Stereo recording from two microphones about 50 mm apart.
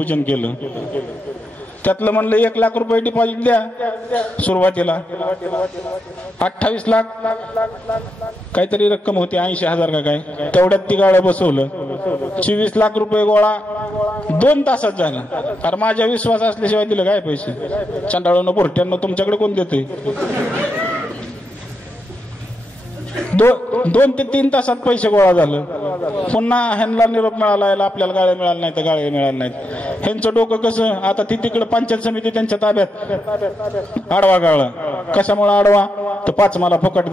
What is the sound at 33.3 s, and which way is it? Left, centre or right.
A man's voice, left.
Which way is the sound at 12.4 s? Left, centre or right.
Left.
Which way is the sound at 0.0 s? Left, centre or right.
Left.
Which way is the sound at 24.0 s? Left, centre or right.
Left.